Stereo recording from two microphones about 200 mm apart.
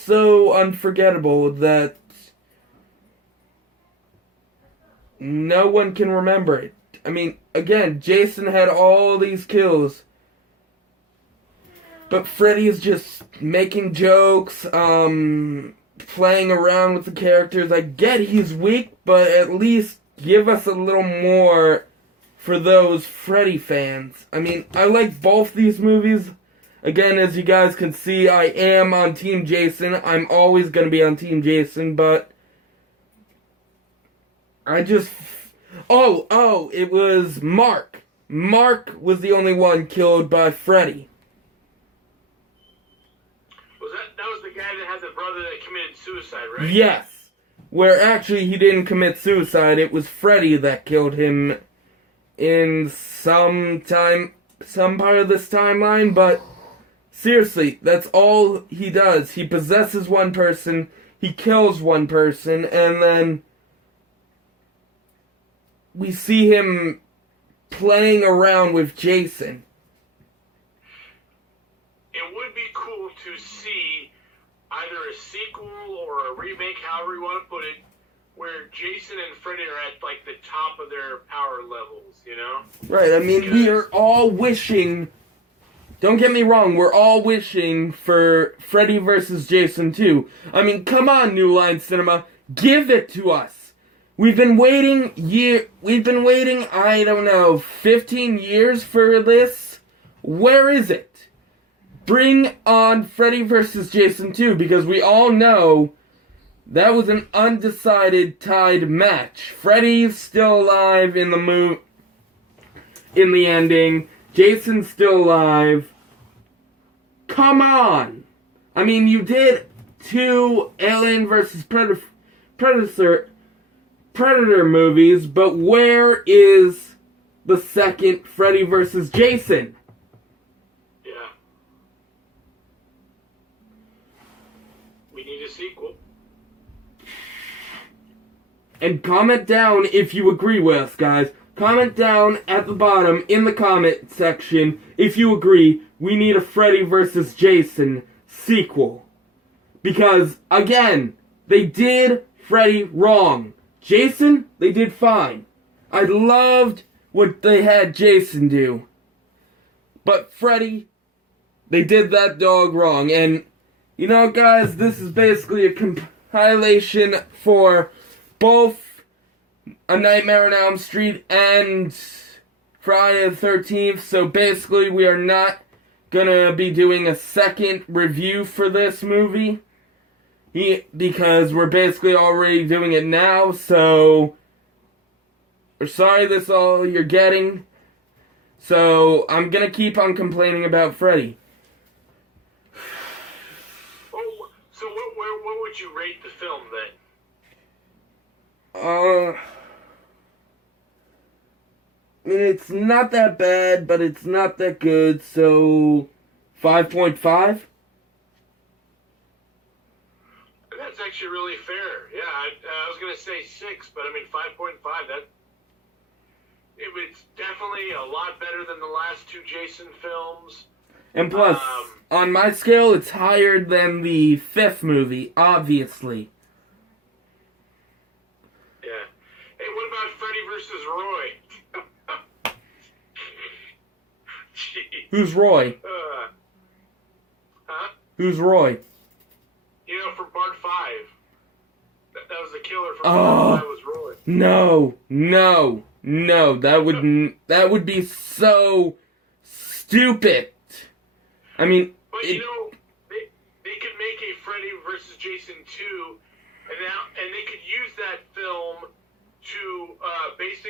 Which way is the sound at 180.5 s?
50° right (ahead or behind).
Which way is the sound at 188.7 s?
45° right (ahead or behind).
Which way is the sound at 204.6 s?
40° right (ahead or behind).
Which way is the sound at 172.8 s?
50° right (ahead or behind).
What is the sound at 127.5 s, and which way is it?
A man's voice, 40° right (ahead or behind).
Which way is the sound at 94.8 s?
45° right (ahead or behind).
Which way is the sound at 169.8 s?
45° right (ahead or behind).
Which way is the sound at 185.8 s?
45° right (ahead or behind).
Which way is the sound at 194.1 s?
10° right (ahead or behind).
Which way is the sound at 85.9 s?
45° right (ahead or behind).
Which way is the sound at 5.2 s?
45° right (ahead or behind).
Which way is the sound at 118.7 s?
35° right (ahead or behind).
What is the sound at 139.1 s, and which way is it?
A man's voice, 40° right (ahead or behind).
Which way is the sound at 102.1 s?
50° right (ahead or behind).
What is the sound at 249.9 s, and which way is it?
Speech, 50° right (ahead or behind).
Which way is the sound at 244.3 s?
45° right (ahead or behind).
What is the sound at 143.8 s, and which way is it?
Speech, 35° right (ahead or behind).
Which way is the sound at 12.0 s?
50° right (ahead or behind).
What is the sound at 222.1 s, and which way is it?
Speech, 50° right (ahead or behind).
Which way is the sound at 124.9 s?
40° right (ahead or behind).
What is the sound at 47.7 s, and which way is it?
Speech, 45° right (ahead or behind).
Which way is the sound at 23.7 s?
55° right (ahead or behind).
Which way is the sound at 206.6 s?
45° right (ahead or behind).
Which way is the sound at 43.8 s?
Centre (ahead or behind).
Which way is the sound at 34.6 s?
50° right (ahead or behind).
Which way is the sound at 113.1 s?
40° right (ahead or behind).